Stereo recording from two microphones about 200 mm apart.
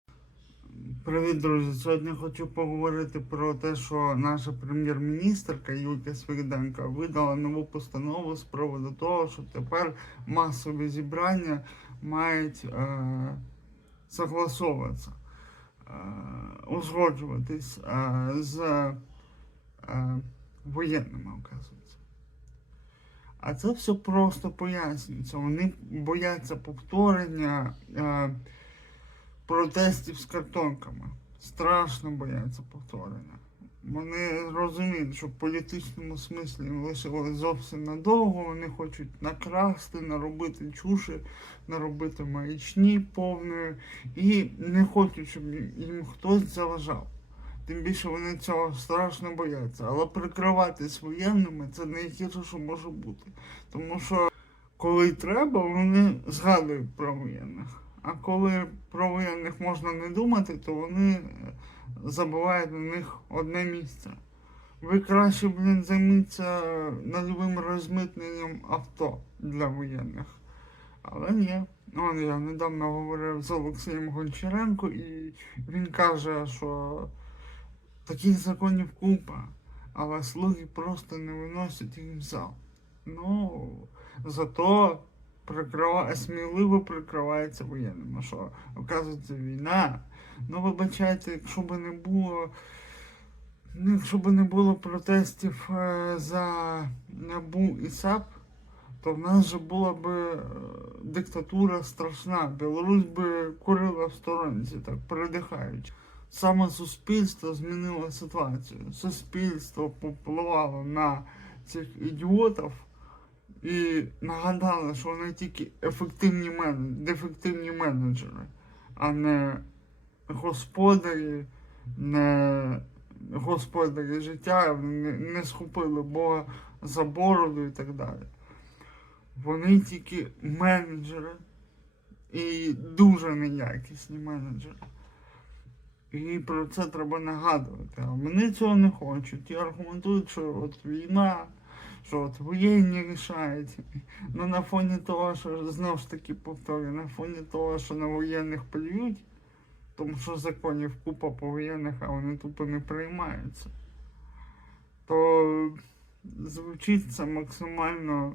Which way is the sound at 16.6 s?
10° left (ahead or behind).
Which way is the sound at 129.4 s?
10° left (ahead or behind).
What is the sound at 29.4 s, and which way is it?
Speech, 15° left (ahead or behind).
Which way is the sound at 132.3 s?
10° left (ahead or behind).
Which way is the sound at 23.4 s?
10° left (ahead or behind).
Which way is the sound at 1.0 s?
15° left (ahead or behind).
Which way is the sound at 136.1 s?
10° left (ahead or behind).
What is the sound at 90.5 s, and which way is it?
Speech, 15° left (ahead or behind).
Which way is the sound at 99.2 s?
15° left (ahead or behind).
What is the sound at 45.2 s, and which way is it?
Speech, 15° left (ahead or behind).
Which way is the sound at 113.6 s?
10° left (ahead or behind).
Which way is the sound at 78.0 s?
15° left (ahead or behind).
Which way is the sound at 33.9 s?
10° left (ahead or behind).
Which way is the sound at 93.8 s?
15° left (ahead or behind).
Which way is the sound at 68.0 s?
15° left (ahead or behind).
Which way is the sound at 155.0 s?
10° left (ahead or behind).